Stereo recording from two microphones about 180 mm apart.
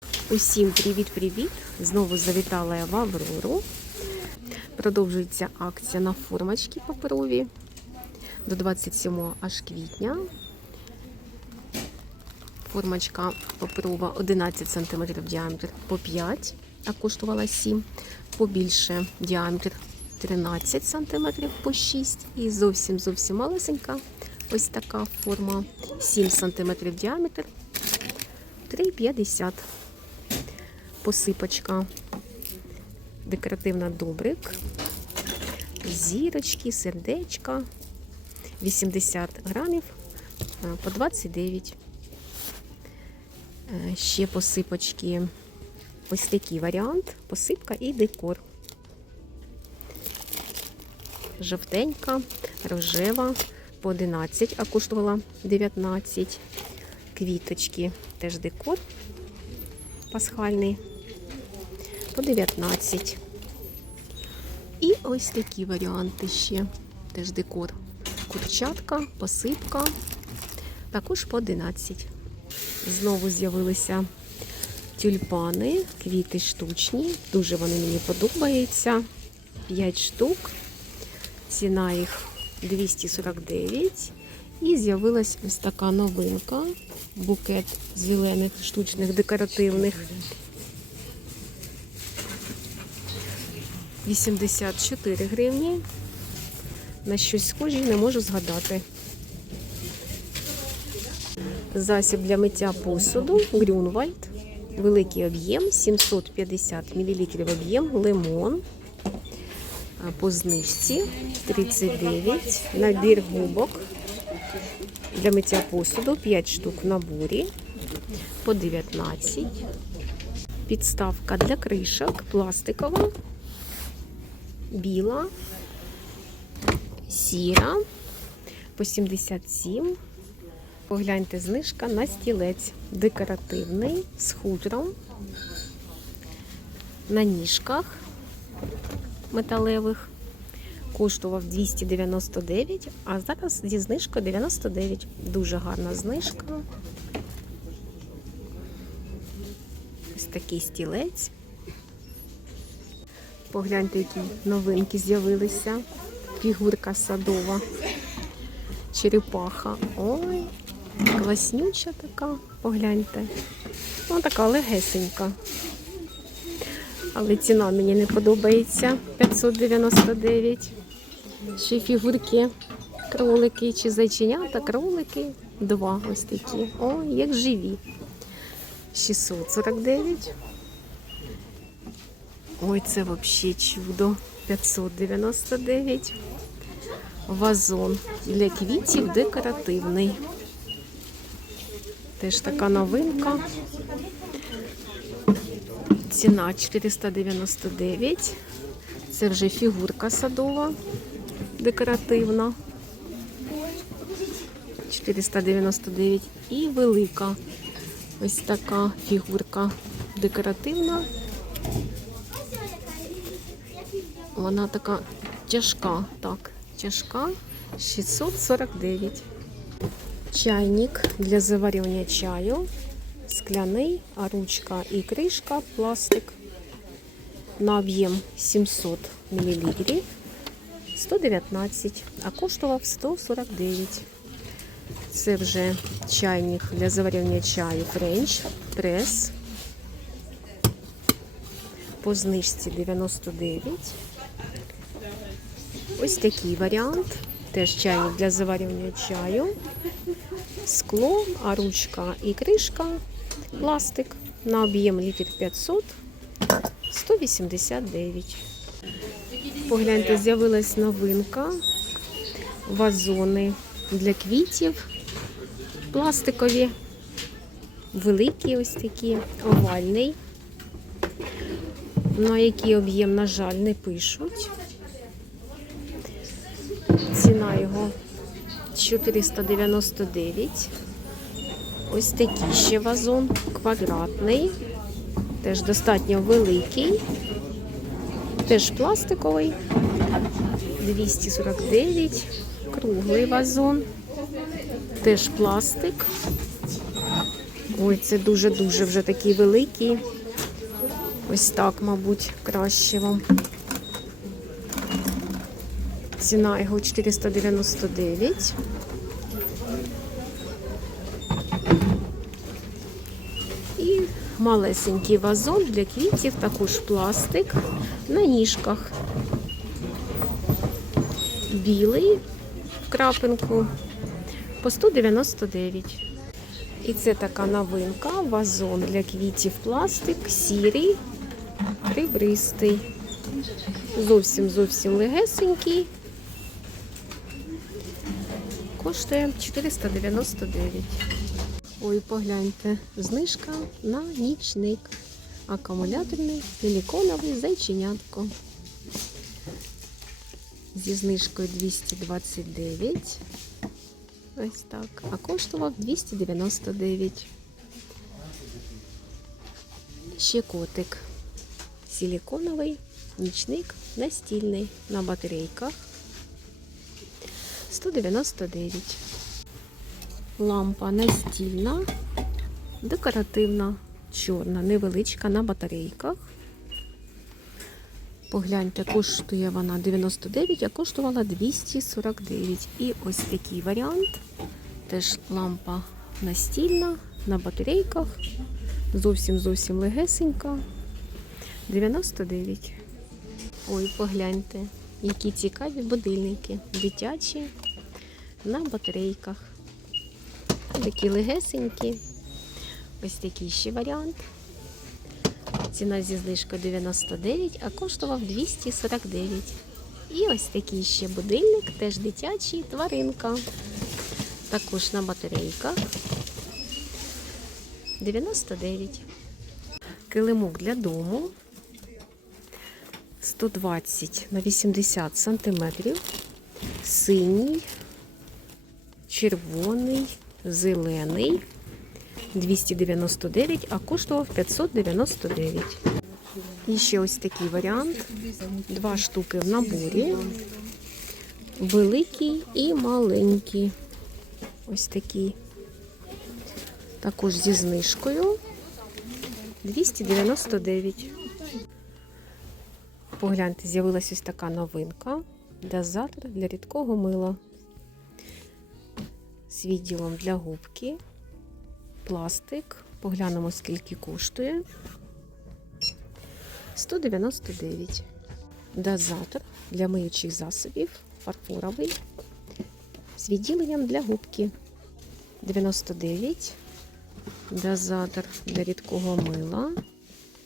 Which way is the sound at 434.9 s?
5° right (ahead or behind).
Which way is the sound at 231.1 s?
15° right (ahead or behind).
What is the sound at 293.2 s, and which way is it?
A woman's voice, 10° right (ahead or behind).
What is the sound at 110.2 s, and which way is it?
A woman's voice, 15° right (ahead or behind).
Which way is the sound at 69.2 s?
20° right (ahead or behind).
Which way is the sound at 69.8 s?
40° right (ahead or behind).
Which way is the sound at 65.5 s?
20° right (ahead or behind).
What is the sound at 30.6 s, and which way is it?
Speech, 10° right (ahead or behind).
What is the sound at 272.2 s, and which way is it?
A woman's voice, 5° right (ahead or behind).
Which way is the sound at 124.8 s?
5° left (ahead or behind).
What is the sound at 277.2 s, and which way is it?
A woman's voice, 15° right (ahead or behind).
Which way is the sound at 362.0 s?
5° right (ahead or behind).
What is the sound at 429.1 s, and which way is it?
A woman's voice, 5° right (ahead or behind).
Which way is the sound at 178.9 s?
15° right (ahead or behind).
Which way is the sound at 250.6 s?
Centre (ahead or behind).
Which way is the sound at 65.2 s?
40° right (ahead or behind).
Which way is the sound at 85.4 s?
35° right (ahead or behind).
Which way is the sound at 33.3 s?
Centre (ahead or behind).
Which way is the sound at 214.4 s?
25° right (ahead or behind).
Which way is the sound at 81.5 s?
10° right (ahead or behind).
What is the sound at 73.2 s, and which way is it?
Speech, 10° right (ahead or behind).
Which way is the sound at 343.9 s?
20° right (ahead or behind).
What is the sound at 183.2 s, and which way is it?
Speech, 15° right (ahead or behind).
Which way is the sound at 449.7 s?
10° right (ahead or behind).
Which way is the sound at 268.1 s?
5° right (ahead or behind).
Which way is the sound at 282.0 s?
10° right (ahead or behind).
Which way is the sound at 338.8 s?
Centre (ahead or behind).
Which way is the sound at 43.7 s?
Centre (ahead or behind).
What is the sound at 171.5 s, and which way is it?
Speech, 25° right (ahead or behind).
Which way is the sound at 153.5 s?
10° right (ahead or behind).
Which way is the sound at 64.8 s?
20° right (ahead or behind).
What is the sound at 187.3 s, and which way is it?
Speech, 15° right (ahead or behind).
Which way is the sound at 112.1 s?
15° right (ahead or behind).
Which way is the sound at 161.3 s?
15° right (ahead or behind).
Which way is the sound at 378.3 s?
20° right (ahead or behind).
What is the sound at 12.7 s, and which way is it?
Speech, 15° right (ahead or behind).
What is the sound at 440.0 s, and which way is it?
Speech, 15° right (ahead or behind).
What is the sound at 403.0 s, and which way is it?
Speech, 10° right (ahead or behind).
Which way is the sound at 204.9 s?
15° right (ahead or behind).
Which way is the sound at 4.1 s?
10° right (ahead or behind).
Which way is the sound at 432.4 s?
10° right (ahead or behind).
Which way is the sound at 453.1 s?
15° right (ahead or behind).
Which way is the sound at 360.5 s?
10° right (ahead or behind).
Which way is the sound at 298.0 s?
15° right (ahead or behind).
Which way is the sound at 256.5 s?
25° right (ahead or behind).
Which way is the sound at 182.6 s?
10° right (ahead or behind).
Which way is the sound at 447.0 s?
25° right (ahead or behind).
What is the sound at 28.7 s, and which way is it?
A woman's voice, 15° right (ahead or behind).